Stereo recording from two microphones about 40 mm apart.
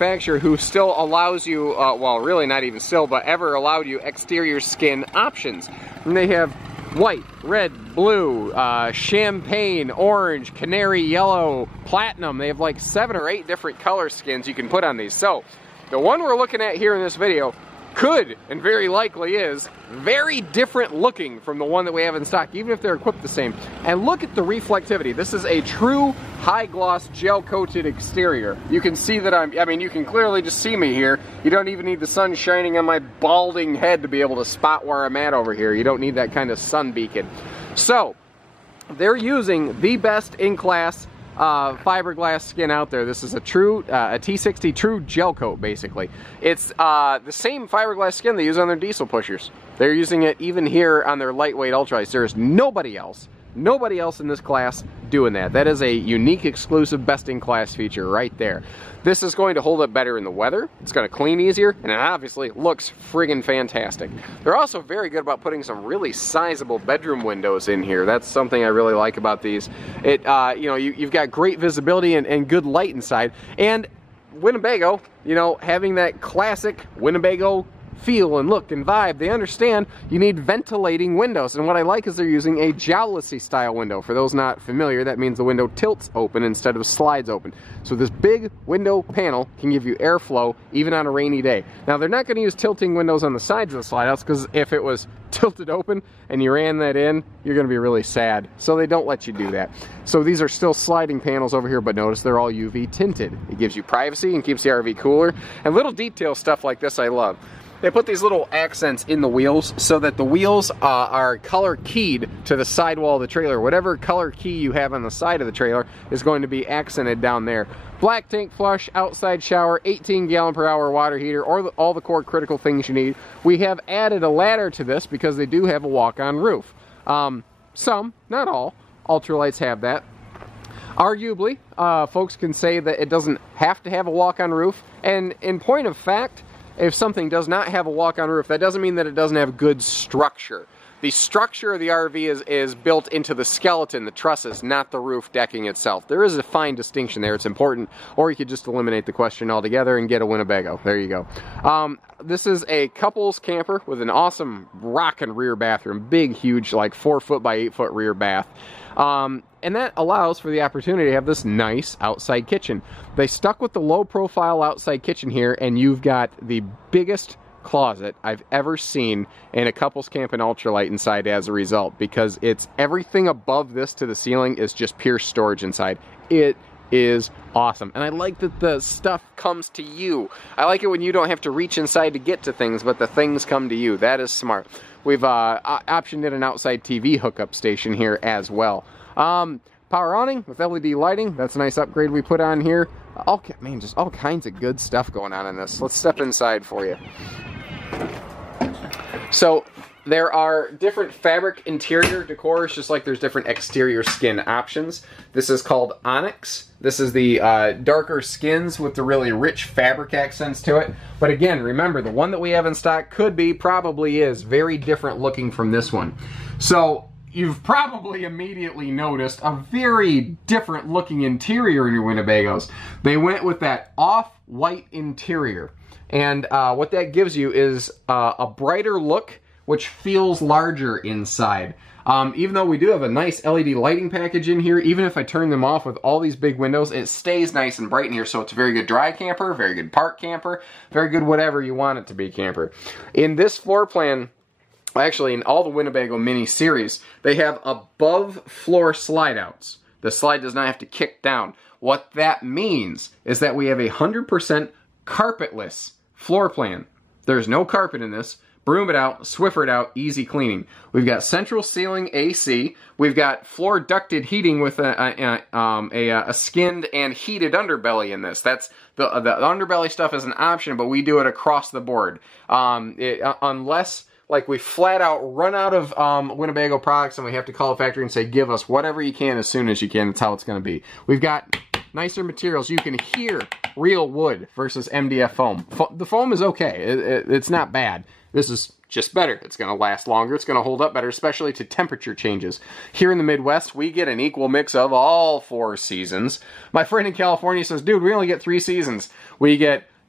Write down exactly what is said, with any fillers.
manufacturer who still allows you, uh, well, really not even still, but ever allowed you exterior skin options. And they have white, red, blue, uh, champagne, orange, canary yellow, platinum. They have like seven or eight different color skins you can put on these. So the one we're looking at here in this video could, and very likely is, very different looking from the one that we have in stock, even if they're equipped the same. And look at the reflectivity. This is a true high gloss gel coated exterior. You can see that I'm, I mean, you can clearly just see me here. You don't even need the sun shining on my balding head to be able to spot where I'm at over here. You don't need that kind of sun beacon. So, they're using the best in class Uh, fiberglass skin out there. This is a true, uh, a T sixty true gel coat, basically. It's uh, the same fiberglass skin they use on their diesel pushers. They're using it even here on their lightweight ultralights. There's nobody else, nobody else in this class doing that. That is a unique, exclusive, best-in-class feature right there. This is going to hold up better in the weather, it's going to clean easier, and it obviously looks friggin' fantastic. They're also very good about putting some really sizable bedroom windows in here. That's something I really like about these. It, uh, you know, you, you've got great visibility and, and good light inside, and Winnebago, you know, having that classic Winnebago feel and look and vibe, they understand you need ventilating windows, and what I like is they're using a Jowlecy style window. For those not familiar, that means the window tilts open instead of slides open. So this big window panel can give you airflow even on a rainy day. Now they're not going to use tilting windows on the sides of the slide outs, because if it was tilted open and you ran that in, you're going to be really sad. So they don't let you do that. So these are still sliding panels over here, but notice they're all U V tinted. It gives you privacy and keeps the R V cooler, and little detail stuff like this I love. They put these little accents in the wheels so that the wheels uh, are color keyed to the sidewall of the trailer. Whatever color key you have on the side of the trailer is going to be accented down there. Black tank flush, outside shower, eighteen gallon per hour water heater, or the, all the core critical things you need. We have added a ladder to this because they do have a walk-on roof. Um, some, not all, ultralights have that. Arguably, uh, folks can say that it doesn't have to have a walk-on roof, and in point of fact, if something does not have a walk-on roof, that doesn't mean that it doesn't have good structure. The structure of the R V is, is built into the skeleton, the trusses, not the roof decking itself. There is a fine distinction there. It's important. Or you could just eliminate the question altogether and get a Winnebago. There you go. Um, this is a couples camper with an awesome rockin' rear bathroom. Big, huge, like four foot by eight foot rear bath. Um, and that allows for the opportunity to have this nice outside kitchen. They stuck with the low profile outside kitchen here, and you've got the biggest closet I've ever seen in a couples camp and ultralight inside as a result, because it's everything above this to the ceiling is just pure storage inside. It is awesome. And I like that the stuff comes to you. I like it when you don't have to reach inside to get to things, but the things come to you. That is smart. We've uh, optioned in an outside T V hookup station here as well. Um, power awning with L E D lighting. That's a nice upgrade we put on here. All, man, just all kinds of good stuff going on in this. Let's step inside for you. So there are different fabric interior decors, just like there's different exterior skin options. This is called Onyx. This is the uh, darker skins with the really rich fabric accents to it. But again, remember, the one that we have in stock could be, probably is, very different looking from this one. So you've probably immediately noticed a very different looking interior in your Winnebagos. They went with that off-white interior. And uh, what that gives you is uh, a brighter look, which feels larger inside. Um, even though we do have a nice L E D lighting package in here, even if I turn them off with all these big windows, it stays nice and bright in here. So it's a very good dry camper, very good park camper, very good whatever you want it to be camper. In this floor plan, actually in all the Winnebago mini series, they have above floor slide outs. The slide does not have to kick down. What that means is that we have a one hundred percent carpetless floor plan. There's no carpet in this. Broom it out, Swiffer it out, easy cleaning. We've got central ceiling A C. We've got floor ducted heating with a, a, a, um, a, a skinned and heated underbelly in this. That's the, the underbelly stuff is an option, but we do it across the board. Um, it, uh, unless like we flat out run out of um, Winnebago products and we have to call the factory and say, give us whatever you can as soon as you can. That's how it's going to be. We've got nicer materials. You can hear real wood versus M D F foam. Fo the foam is okay. It, it, it's not bad. This is just better. It's going to last longer. It's going to hold up better, especially to temperature changes. Here in the Midwest, we get an equal mix of all four seasons. My friend in California says, dude, we only get three seasons. We get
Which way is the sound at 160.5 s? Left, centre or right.
Centre.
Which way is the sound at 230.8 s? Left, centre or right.
Centre.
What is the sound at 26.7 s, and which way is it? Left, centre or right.
Speech, left.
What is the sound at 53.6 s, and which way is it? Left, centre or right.
Speech, centre.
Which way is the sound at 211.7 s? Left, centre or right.
Left.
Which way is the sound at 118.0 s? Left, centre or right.
Left.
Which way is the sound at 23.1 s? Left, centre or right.
Left.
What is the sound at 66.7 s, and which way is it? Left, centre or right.
Speech, centre.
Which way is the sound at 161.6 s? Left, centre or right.
Left.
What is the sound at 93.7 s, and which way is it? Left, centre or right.
Speech, centre.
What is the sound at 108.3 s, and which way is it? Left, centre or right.
Speech, centre.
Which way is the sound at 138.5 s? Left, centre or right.
Left.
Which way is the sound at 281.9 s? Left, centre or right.
Left.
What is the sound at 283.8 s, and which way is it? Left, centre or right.
Speech, left.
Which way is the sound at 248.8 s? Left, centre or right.
Left.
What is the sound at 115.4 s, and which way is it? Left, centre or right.
Speech, left.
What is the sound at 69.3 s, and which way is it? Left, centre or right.
Speech, centre.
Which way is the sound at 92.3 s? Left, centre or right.
Left.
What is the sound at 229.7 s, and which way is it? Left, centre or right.
Speech, centre.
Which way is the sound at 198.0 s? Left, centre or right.
Centre.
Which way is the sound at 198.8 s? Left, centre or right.
Left.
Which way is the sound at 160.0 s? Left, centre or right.
Centre.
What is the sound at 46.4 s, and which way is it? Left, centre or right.
Speech, left.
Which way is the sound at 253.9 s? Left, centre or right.
Left.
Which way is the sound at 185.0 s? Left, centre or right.
Left.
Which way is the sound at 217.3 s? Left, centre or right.
Left.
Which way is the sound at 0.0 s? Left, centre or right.
Left.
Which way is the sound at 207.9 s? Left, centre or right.
Centre.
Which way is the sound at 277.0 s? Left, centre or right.
Centre.